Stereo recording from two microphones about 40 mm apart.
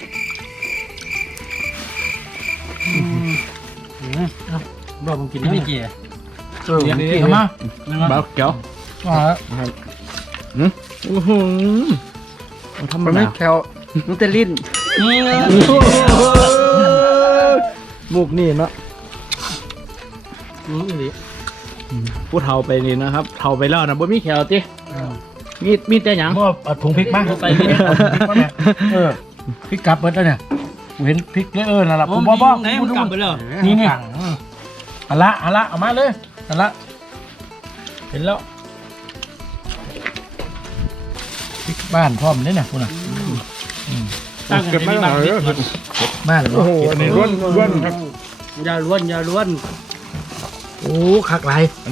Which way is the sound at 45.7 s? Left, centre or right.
Left.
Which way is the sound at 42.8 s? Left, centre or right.
Centre.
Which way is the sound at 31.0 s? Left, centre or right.
Centre.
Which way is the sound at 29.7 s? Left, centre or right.
Left.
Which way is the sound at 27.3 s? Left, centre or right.
Centre.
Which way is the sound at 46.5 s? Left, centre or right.
Centre.